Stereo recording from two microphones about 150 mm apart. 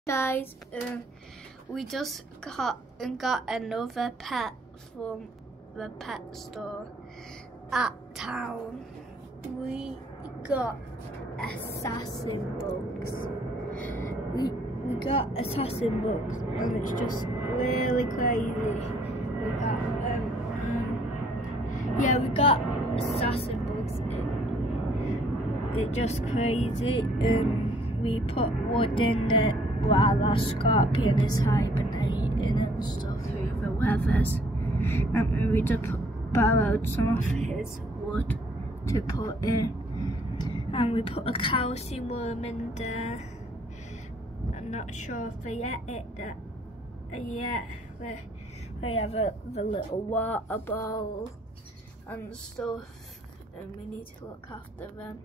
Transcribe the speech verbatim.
Guys, uh, we just got got another pet from the pet store at town. We got assassin bugs. We we got assassin bugs, and it's just really crazy. We got um, um yeah, we got assassin bugs. It, it just crazy. Um, we put wood in it while our scorpion is hibernating and stuff through the weathers. And we just borrowed some of his wood to put in. And we put a calcium worm in there. I'm not sure if they ate it that yet. We, we have a, the little water bowl and stuff, and we need to look after them.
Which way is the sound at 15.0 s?
40° left (ahead or behind).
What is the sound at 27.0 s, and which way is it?
Speech, 35° left (ahead or behind).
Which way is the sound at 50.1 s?
10° left (ahead or behind).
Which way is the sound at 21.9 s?
55° left (ahead or behind).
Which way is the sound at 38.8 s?
20° left (ahead or behind).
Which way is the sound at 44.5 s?
50° left (ahead or behind).